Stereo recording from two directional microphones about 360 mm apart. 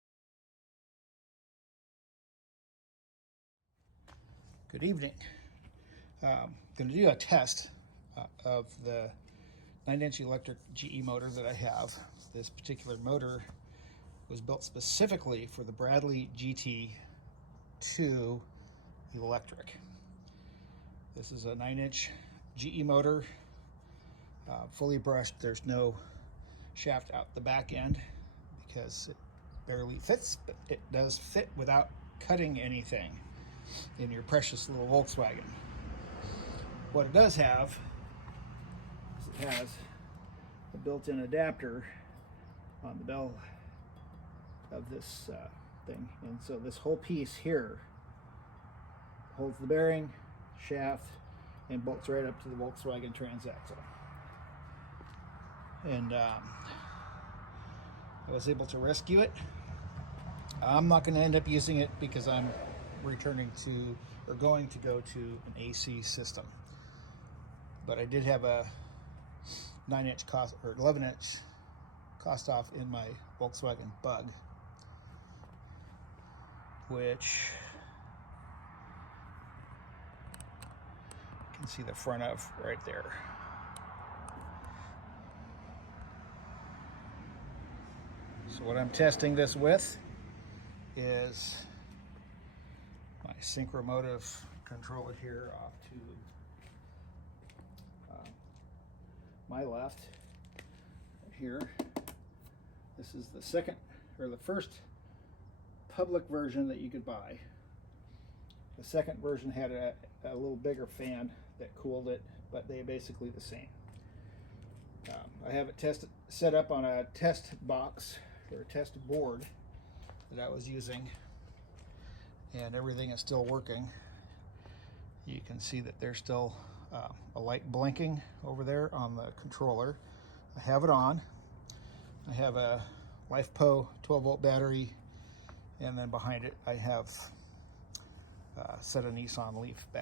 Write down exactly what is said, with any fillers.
Good evening. Um, going to do a test uh, of the nine inch electric G E motor that I have. This particular motor was built specifically for the Bradley G T two electric. This is a nine inch G E motor, uh, fully brushed. There's no shaft out the back end because it barely fits, but it does fit without cutting anything in your precious little Volkswagen. What it does have is it has a built-in adapter on the bell of this uh, thing, and so this whole piece here holds the bearing, shaft, and bolts right up to the Volkswagen transaxle. And um, I was able to rescue it. I'm not going to end up using it because I'm returning to or going to go to an A C system, but I did have a nine inch cost or eleven inch cost off in my Volkswagen Bug, which you can see the front of right there. So what I'm testing this with is my Synchromotive controller here off to uh, my left here. This is the second or the first public version that you could buy. The second version had a, a little bigger fan that cooled it, but they're basically the same. Um, I have it tested, set up on a test box or a test board that I was using, and everything is still working. You can see that there's still uh, a light blinking over there on the controller. I have it on. I have a LifePo twelve volt battery, and then behind it I have uh, set a Nissan Leaf battery.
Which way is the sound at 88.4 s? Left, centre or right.
Centre.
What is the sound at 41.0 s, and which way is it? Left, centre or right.
Speech, centre.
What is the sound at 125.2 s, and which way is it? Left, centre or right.
Speech, centre.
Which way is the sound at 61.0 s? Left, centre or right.
Centre.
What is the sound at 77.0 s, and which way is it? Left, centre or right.
Speech, centre.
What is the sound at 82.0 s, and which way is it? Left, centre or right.
Speech, centre.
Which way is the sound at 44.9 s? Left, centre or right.
Centre.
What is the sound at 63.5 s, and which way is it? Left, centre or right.
Speech, centre.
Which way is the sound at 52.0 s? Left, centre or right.
Centre.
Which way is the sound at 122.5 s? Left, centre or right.
Centre.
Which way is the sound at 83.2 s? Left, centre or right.
Centre.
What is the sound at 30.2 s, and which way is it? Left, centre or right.
Speech, centre.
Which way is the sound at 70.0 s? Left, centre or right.
Centre.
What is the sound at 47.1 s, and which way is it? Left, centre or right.
Speech, centre.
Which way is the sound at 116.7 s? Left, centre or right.
Left.